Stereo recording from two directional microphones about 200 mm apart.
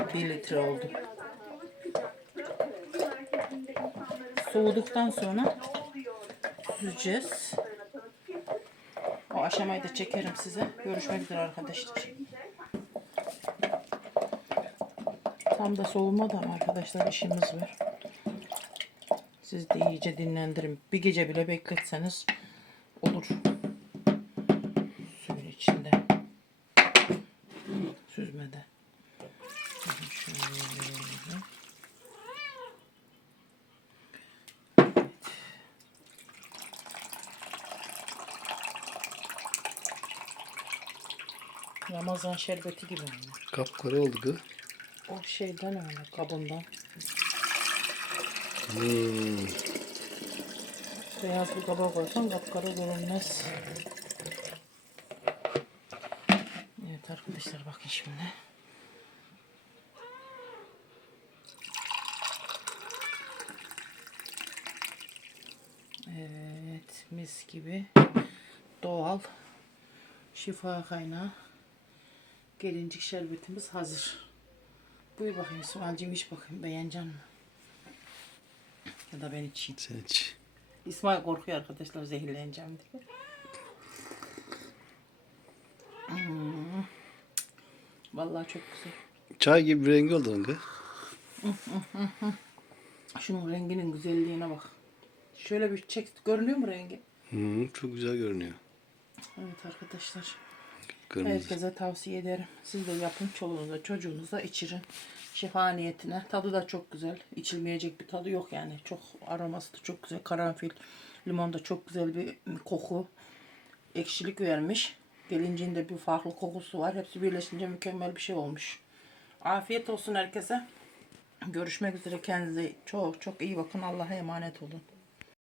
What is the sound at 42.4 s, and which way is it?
Speech, 10° left (ahead or behind).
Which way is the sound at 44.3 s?
20° right (ahead or behind).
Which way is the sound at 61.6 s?
20° right (ahead or behind).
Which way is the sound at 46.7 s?
15° right (ahead or behind).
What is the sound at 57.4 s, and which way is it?
Speech, centre (ahead or behind).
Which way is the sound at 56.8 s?
20° left (ahead or behind).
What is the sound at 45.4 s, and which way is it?
Speech, 15° right (ahead or behind).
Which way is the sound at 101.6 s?
10° left (ahead or behind).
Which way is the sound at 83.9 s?
20° right (ahead or behind).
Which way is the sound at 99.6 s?
10° left (ahead or behind).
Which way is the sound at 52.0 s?
15° right (ahead or behind).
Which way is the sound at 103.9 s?
10° left (ahead or behind).